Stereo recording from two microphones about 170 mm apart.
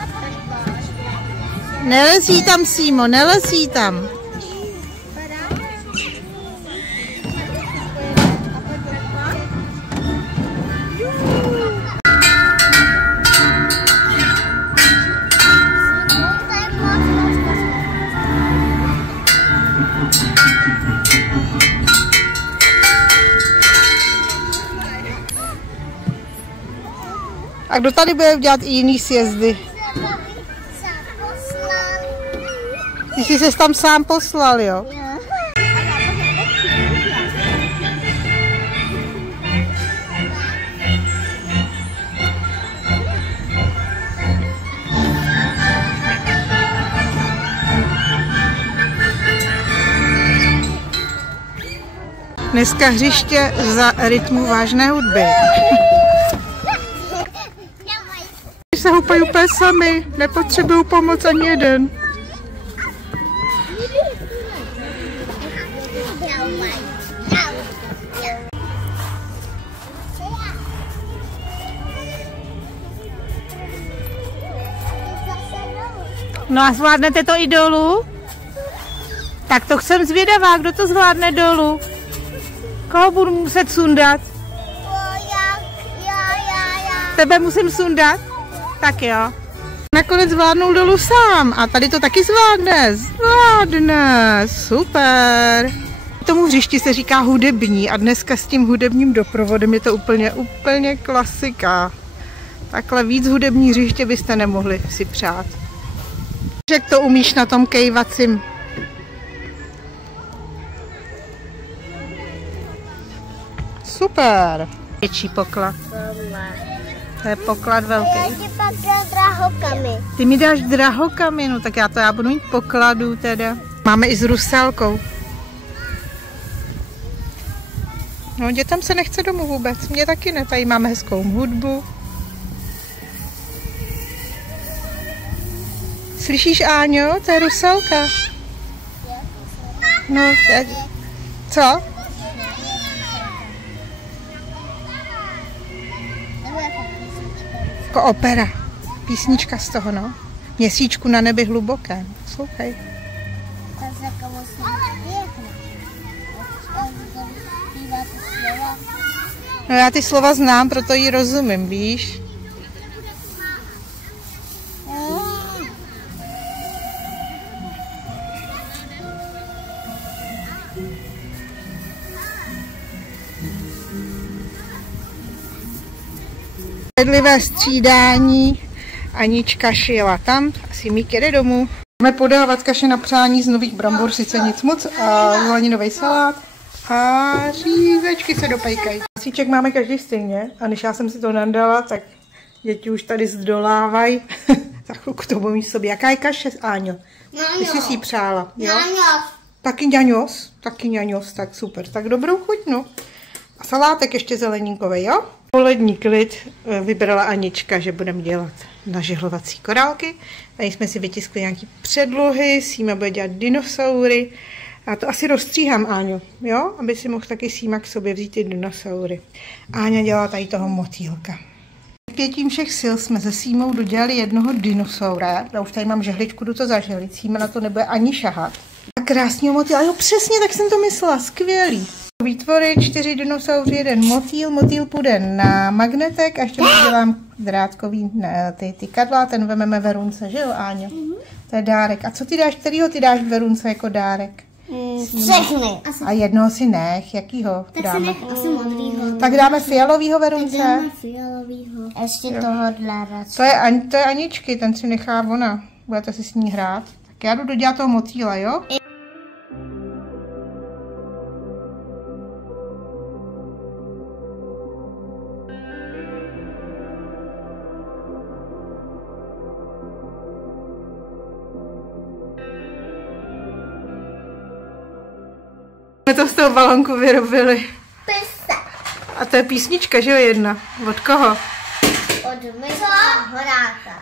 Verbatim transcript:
Nelezí tam, Simo, nelezí tam. A kdo tady bude dělat i jiný sjezdy? Ty jsi se tam sám poslal, jo? Dneska hřiště za rytmu vážné hudby. Se houpají úplně sami, nepotřebují pomoc ani jeden. No a zvládnete to i dolů? Tak to jsem zvědavá, kdo to zvládne dolů. Koho budu muset sundat? Tebe musím sundat? Tak jo. Nakonec zvládnul dolů sám a tady to taky zvládne. Zvládne. Super. Tomu hřišti se říká hudební a dneska s tím hudebním doprovodem je to úplně, úplně klasika. Takhle víc hudební hřiště byste nemohli si přát. Jak to umíš na tom kejvacím? Super. Větší poklad. To je poklad velký. Já ti pak dám drahokamy. Ty mi dáš drahokamy, no tak já to já budu mít pokladu teda. Máme i s rusalkou. No dětem se nechce domů vůbec, mě taky ne. Tady máme hezkou hudbu. Slyšíš, Áňo? To je rusalka. No, teď. Co? Jako opera. Písnička z toho, no. Měsíčku na nebi hlubokém. Slouchej. No já ty slova znám, proto jí rozumím, víš? Spravedlivé střídání. Anička šila tam, asi Mík jede domů. Máme podávat kaše na přání z nových brambor, sice nic moc, a zeleninový salát a řízečky se dopejkají. Síček máme každý stejně a než já jsem si to nandala, tak děti už tady zdolávají. Za chvilku to budu mít sobě. Jaká je kaše, Áňo? Ty jsi si ji přála, jo? Taky ňaňos, taky ňaňos, tak super, tak dobrou chuť, no. A salátek ještě zeleninkový, jo? Polední klid vybrala Anička, že budeme dělat nažehlovací korálky. Tady jsme si vytiskli nějaké předlohy, Síma bude dělat dinosaury. A to asi rozstříhám, Áňo, jo? Aby si mohl taky Síma k sobě vzít ty dinosaury. Áňa dělá tady toho motýlka. Pětím všech sil jsme se Símou dodělali jednoho dinosaura. Já už tady mám žehličku, jdu to zažehlit. Síma na to nebude ani šahat. A krásného motýla, jo přesně, tak jsem to myslela, skvělý. Výtvory, čtyři dinosauři, jeden motýl, motýl půjde na magnetek a ještě udělám drátkový, ne, ty, ty kadla, ten vememe Verunce, že jo, Áňo? Mm-hmm. To je dárek. A co ty dáš, kterýho ty dáš Verunce jako dárek? Mm, všechny. A jednoho si nech, jakýho tak dáme? Tak si nech asi modrýho. Tak dáme fialovýho Verunce? Tak dáme fialovýho. Ještě jo. Tohohle radši. To je, to je Aničky, ten si nechá ona. Budete si s ní hrát. Tak já jdu dodělat toho motýla, jo? My to z toho balonku vyrobili. Pisa. A to je písnička, že jo, jedna? Od koho? Od Mirka Horáka.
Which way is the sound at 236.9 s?
Centre (ahead or behind).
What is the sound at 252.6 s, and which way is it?
Speech, 15° right (ahead or behind).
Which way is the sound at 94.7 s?
5° left (ahead or behind).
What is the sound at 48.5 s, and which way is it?
Music, 90° left.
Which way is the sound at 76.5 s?
5° left (ahead or behind).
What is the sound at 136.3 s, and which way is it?
Speech, 5° right (ahead or behind).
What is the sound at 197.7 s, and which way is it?
Speech, centre (ahead or behind).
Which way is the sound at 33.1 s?
10° left (ahead or behind).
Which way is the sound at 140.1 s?
5° right (ahead or behind).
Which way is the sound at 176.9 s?
20° left (ahead or behind).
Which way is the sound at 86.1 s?
5° left (ahead or behind).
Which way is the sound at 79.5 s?
Centre (ahead or behind).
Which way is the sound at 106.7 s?
Centre (ahead or behind).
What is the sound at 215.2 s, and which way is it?
A woman's voice, 20° left (ahead or behind).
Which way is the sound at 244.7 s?
35° right (ahead or behind).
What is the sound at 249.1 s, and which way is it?
Speech, centre (ahead or behind).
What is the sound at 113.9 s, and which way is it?
Speech, 5° left (ahead or behind).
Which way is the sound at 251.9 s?
30° right (ahead or behind).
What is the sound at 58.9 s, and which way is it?
Speech, 5° right (ahead or behind).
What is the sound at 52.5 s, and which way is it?
Speech, centre (ahead or behind).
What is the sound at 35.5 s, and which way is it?
Music, 50° right (ahead or behind).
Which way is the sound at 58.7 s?
5° left (ahead or behind).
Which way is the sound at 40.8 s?
40° right (ahead or behind).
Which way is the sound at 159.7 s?
5° right (ahead or behind).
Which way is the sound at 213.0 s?
5° left (ahead or behind).